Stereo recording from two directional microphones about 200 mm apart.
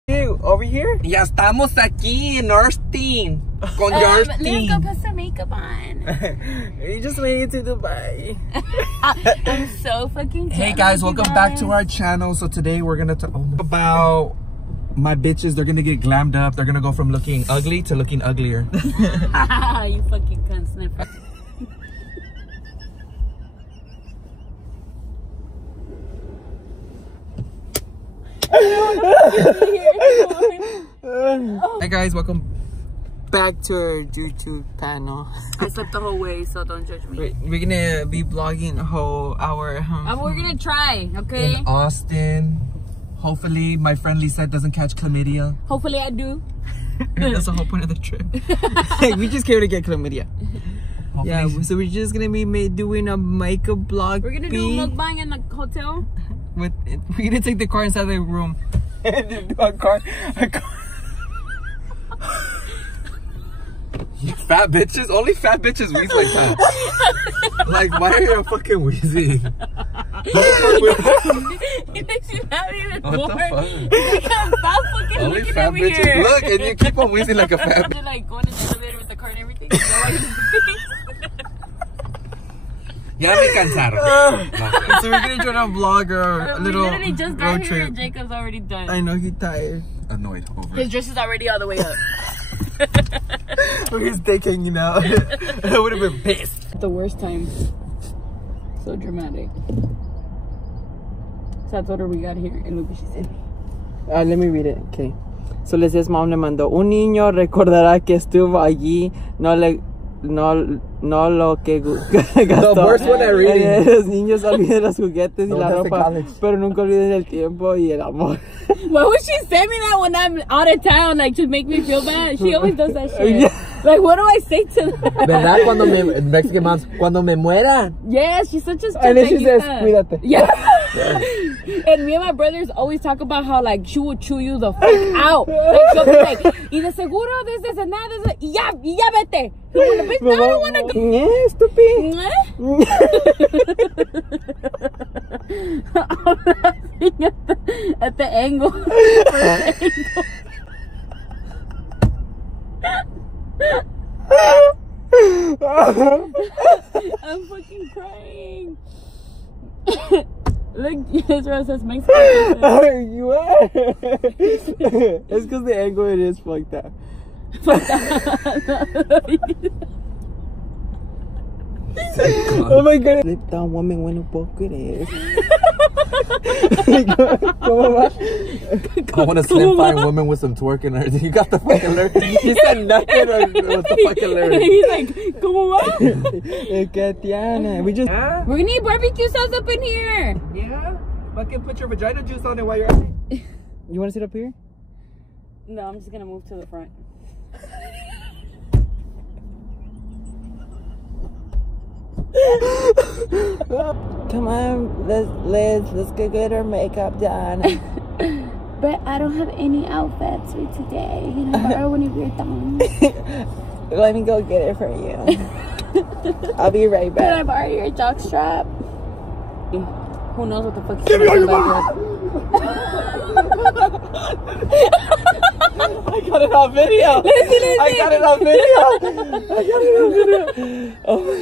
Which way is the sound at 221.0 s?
30° left (ahead or behind).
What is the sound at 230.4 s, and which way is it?
Speech, centre (ahead or behind).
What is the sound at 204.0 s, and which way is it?
Vehicle, 25° left (ahead or behind).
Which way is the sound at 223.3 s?
20° left (ahead or behind).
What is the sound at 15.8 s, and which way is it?
Speech, 25° right (ahead or behind).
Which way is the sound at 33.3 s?
20° left (ahead or behind).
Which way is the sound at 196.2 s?
Centre (ahead or behind).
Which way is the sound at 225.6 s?
30° left (ahead or behind).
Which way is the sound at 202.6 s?
Centre (ahead or behind).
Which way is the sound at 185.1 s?
Centre (ahead or behind).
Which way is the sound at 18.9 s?
5° left (ahead or behind).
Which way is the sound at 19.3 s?
20° left (ahead or behind).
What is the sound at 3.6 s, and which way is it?
A woman's voice, centre (ahead or behind).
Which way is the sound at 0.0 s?
10° left (ahead or behind).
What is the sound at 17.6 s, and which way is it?
Speech, 35° right (ahead or behind).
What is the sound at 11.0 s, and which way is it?
Speech, 25° right (ahead or behind).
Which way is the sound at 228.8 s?
Centre (ahead or behind).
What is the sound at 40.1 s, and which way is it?
Speech, 20° left (ahead or behind).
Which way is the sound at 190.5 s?
40° right (ahead or behind).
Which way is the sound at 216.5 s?
Centre (ahead or behind).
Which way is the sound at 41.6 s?
55° right (ahead or behind).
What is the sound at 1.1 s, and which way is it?
Speech, 55° right (ahead or behind).